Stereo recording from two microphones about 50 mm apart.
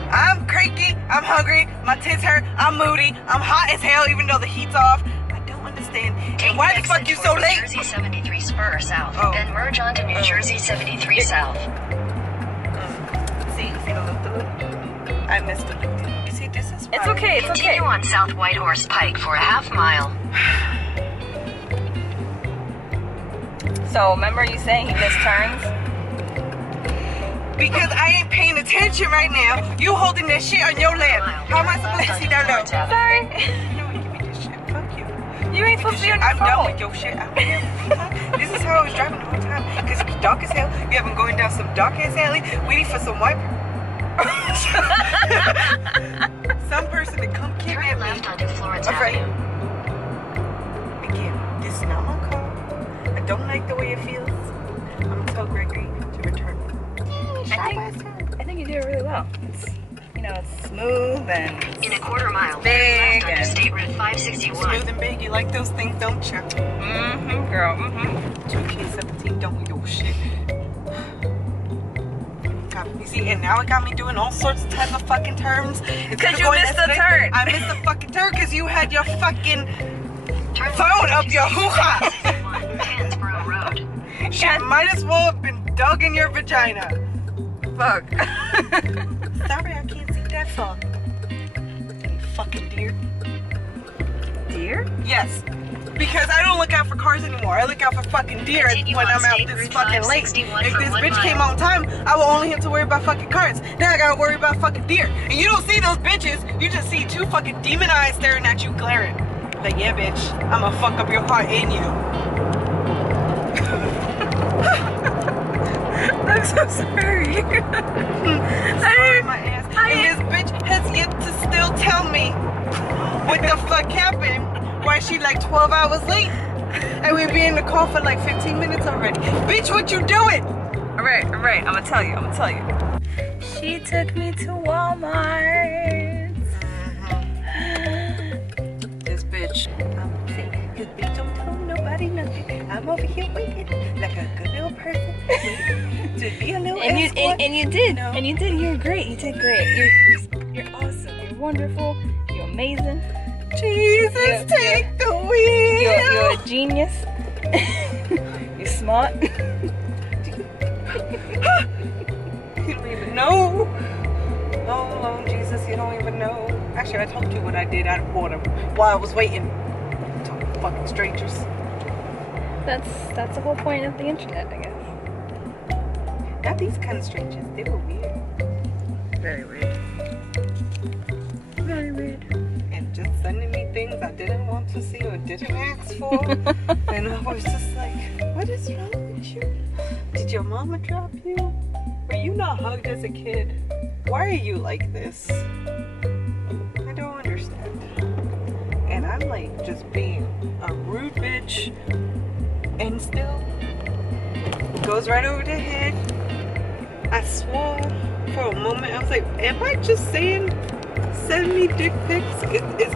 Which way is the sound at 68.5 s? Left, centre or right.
Centre.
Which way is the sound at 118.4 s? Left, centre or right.
Centre.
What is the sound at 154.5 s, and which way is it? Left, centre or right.
Speech, centre.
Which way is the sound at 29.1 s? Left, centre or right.
Centre.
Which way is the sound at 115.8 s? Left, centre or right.
Centre.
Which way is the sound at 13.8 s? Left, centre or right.
Centre.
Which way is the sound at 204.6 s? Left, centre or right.
Left.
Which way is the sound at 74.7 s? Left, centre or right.
Centre.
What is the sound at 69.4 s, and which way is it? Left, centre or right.
Music, left.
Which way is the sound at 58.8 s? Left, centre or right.
Centre.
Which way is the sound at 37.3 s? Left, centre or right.
Centre.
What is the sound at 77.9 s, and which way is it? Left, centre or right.
Speech, left.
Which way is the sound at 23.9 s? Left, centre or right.
Centre.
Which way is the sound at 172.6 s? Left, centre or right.
Centre.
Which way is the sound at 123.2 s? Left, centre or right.
Left.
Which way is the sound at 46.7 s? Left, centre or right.
Centre.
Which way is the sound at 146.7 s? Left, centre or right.
Centre.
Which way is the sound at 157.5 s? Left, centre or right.
Centre.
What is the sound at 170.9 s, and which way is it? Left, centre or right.
Speech, left.